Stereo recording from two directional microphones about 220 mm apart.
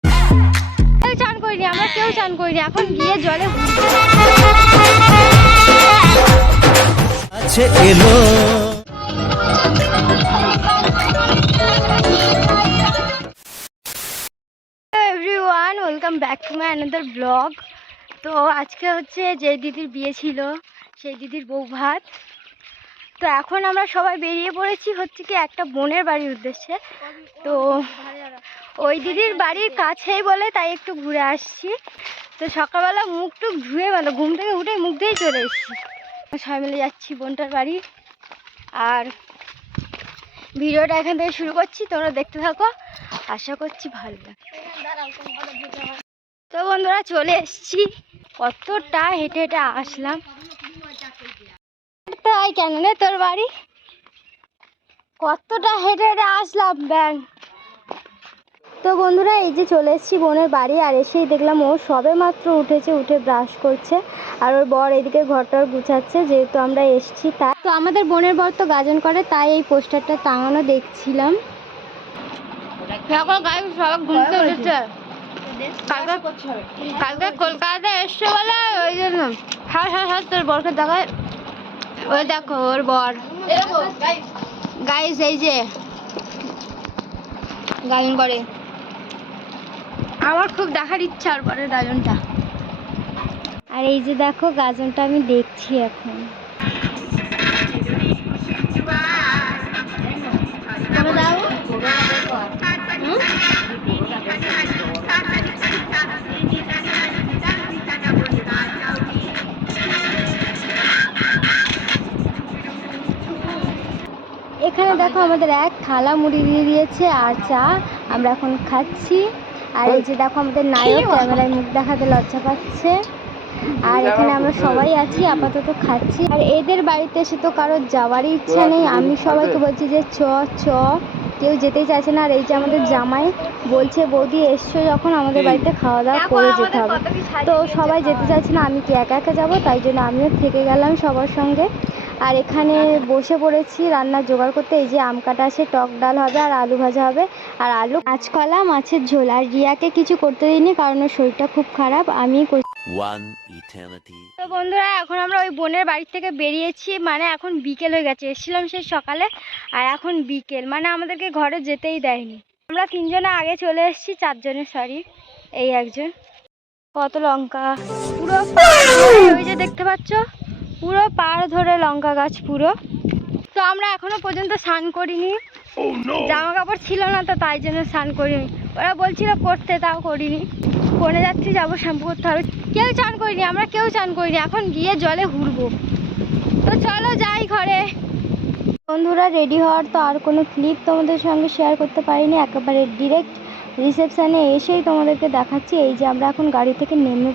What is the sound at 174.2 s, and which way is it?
A woman's voice, 15° left (ahead or behind).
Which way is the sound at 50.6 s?
5° right (ahead or behind).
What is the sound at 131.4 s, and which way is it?
Speech, 15° right (ahead or behind).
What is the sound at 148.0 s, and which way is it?
Speech, 30° right (ahead or behind).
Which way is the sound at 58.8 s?
10° right (ahead or behind).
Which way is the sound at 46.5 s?
5° left (ahead or behind).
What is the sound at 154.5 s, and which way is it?
A woman's voice, 5° left (ahead or behind).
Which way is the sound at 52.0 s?
10° left (ahead or behind).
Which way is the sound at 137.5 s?
10° right (ahead or behind).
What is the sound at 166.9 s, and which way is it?
Speech, centre (ahead or behind).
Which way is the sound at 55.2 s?
10° left (ahead or behind).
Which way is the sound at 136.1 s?
5° left (ahead or behind).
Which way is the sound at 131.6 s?
15° right (ahead or behind).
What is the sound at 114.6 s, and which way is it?
Speech, 20° right (ahead or behind).